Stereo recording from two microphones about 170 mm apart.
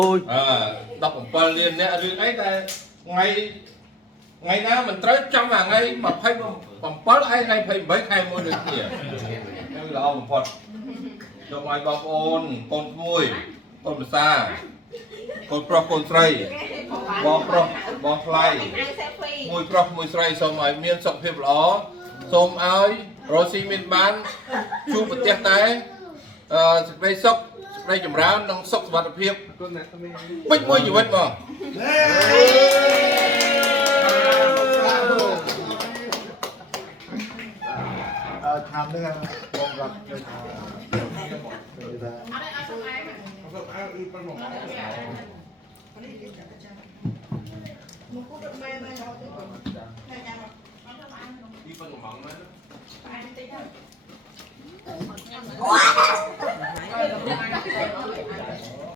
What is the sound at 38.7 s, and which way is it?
Speech, 15° left (ahead or behind).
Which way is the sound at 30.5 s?
30° right (ahead or behind).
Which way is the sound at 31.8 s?
45° left (ahead or behind).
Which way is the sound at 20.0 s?
30° right (ahead or behind).